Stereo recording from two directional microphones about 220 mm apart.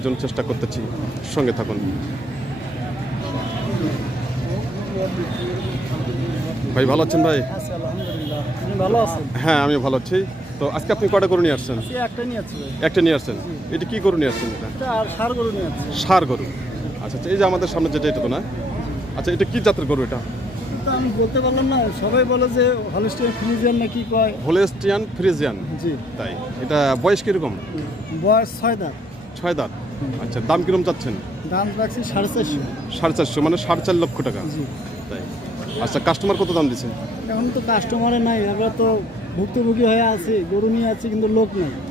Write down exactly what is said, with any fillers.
জন্য চেষ্টা করতেছি, সঙ্গে থাকুন। ভাই ভালো আছেন ভাই? হ্যাঁ আমি ভালো আছি। তো আজকে আপনি কয়টা গরু নিয়ে আসছেন? একটা নিয়ে আসছেন। এটা কি গরু নিয়ে আসছেন? ষাঁড় গরু নিয়ে আসছেন। ষাঁড় গরু, আচ্ছা আচ্ছা। এই যে আমাদের সামনে যেটা, এটা তো না? আচ্ছা, এটা কি জাতের গরু? এটা আমি বলতে পারলাম না, সবাই বলে যে হলস্টিয়ান ফ্রিজিয়ান নাকি কয়। হলস্টিয়ান ফ্রিজিয়ান, জি তাই। এটা বয়স কিরকম? বয়স ছয় দাঁত। ছয় দাঁত, আচ্ছা। দাম কিরকম চাচ্ছেন? দাম রাখছি সাড়ে চারশো। সাড়ে চারশো মানে সাড়ে চার লক্ষ টাকা, জি তাই। আচ্ছা, কাস্টমার কত দাম দিচ্ছে? এখন তো কাস্টমারে নাই, আমরা তো ভুক্তভোগী হয়ে আছি, গরু নিয়ে আছি কিন্তু লোক নেই।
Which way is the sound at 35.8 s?
Centre (ahead or behind).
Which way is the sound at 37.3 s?
35° left (ahead or behind).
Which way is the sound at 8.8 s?
5° left (ahead or behind).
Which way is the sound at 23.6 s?
40° left (ahead or behind).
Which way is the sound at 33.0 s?
Centre (ahead or behind).